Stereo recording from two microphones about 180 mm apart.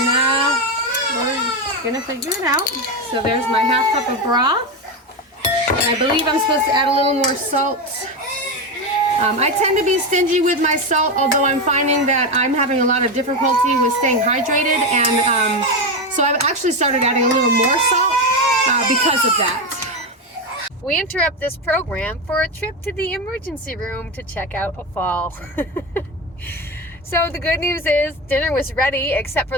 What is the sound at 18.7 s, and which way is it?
Speech, 35° right (ahead or behind).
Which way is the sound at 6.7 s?
35° right (ahead or behind).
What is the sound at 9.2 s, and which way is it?
A woman's voice, 40° right (ahead or behind).